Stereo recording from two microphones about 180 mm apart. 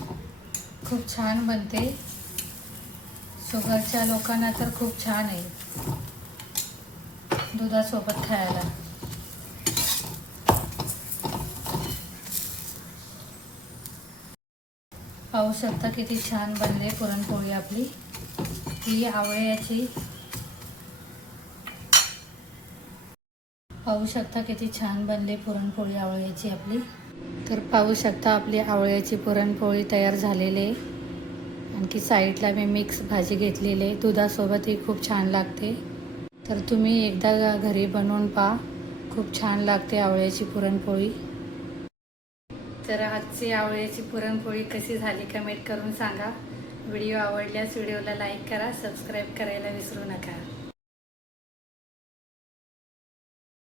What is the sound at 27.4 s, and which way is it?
A woman's voice, 25° right (ahead or behind).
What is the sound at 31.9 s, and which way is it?
A woman's voice, 25° right (ahead or behind).